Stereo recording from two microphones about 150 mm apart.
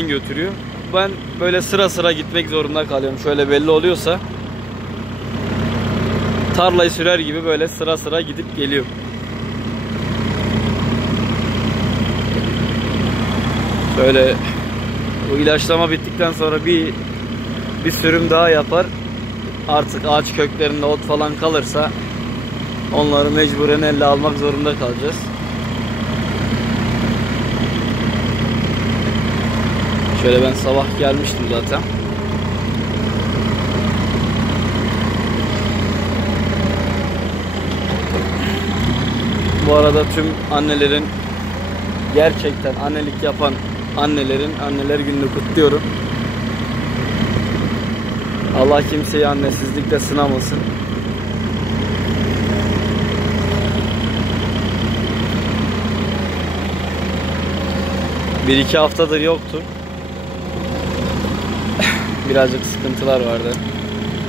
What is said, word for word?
götürüyor. Ben böyle sıra sıra gitmek zorunda kalıyorum. Şöyle belli oluyorsa tarlayı sürer gibi böyle sıra sıra gidip geliyorum. Böyle o ilaçlama bittikten sonra bir bir sürüm daha yapar. Artık ağaç köklerinde ot falan kalırsa onları mecburen elle almak zorunda kalacağız. Şöyle ben sabah gelmiştim zaten. Bu arada tüm annelerin, gerçekten annelik yapan annelerin anneler gününü kutluyorum. Allah kimseyi annesizlikle sınamasın. Bir iki haftadır yoktu. Birazcık sıkıntılar vardı.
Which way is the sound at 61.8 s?
10° left (ahead or behind).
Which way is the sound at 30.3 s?
5° left (ahead or behind).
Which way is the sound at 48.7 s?
15° left (ahead or behind).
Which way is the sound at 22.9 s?
20° left (ahead or behind).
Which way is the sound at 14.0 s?
10° left (ahead or behind).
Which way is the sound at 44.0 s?
10° left (ahead or behind).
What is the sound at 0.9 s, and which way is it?
Speech, 10° left (ahead or behind).